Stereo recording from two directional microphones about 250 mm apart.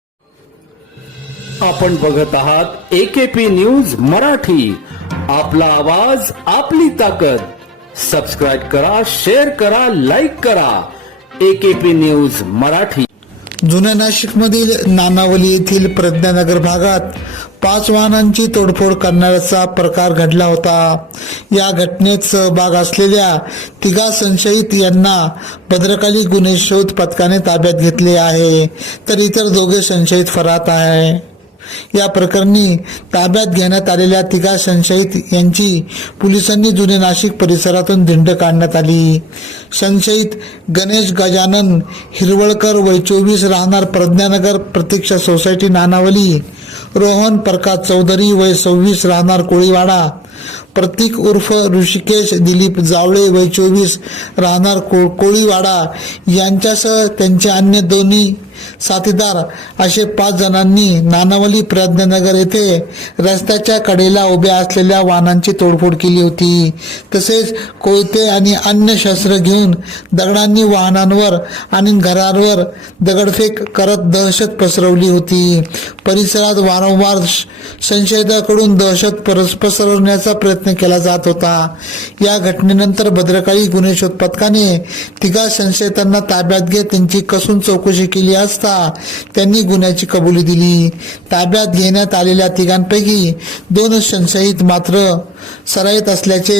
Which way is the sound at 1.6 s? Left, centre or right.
Left.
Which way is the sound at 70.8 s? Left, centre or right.
Left.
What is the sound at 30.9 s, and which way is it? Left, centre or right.
Speech, left.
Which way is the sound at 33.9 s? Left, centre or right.
Left.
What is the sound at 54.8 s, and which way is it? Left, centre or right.
A man's voice, left.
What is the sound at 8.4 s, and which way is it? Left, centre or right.
Speech, left.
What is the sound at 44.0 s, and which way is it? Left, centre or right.
A man's voice, left.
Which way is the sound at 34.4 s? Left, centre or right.
Left.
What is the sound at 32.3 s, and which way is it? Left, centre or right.
Speech, left.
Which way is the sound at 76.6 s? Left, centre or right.
Left.